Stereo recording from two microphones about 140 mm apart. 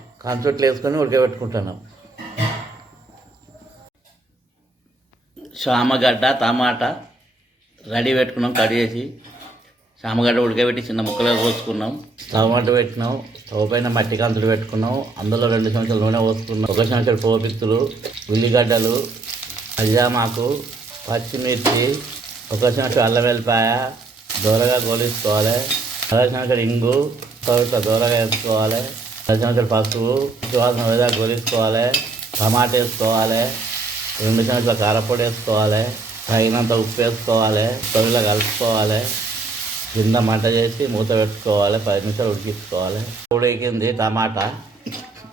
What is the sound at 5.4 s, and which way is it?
A man's voice, centre (ahead or behind).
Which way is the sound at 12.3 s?
30° right (ahead or behind).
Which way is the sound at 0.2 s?
25° right (ahead or behind).